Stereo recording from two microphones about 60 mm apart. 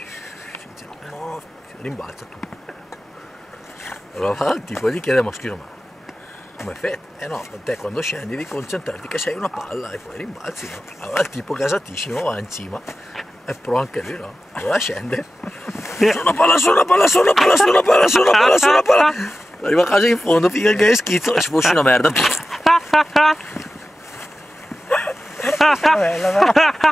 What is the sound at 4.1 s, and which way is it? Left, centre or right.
Speech, centre.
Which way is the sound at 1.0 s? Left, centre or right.
Centre.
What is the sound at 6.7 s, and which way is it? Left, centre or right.
Speech, centre.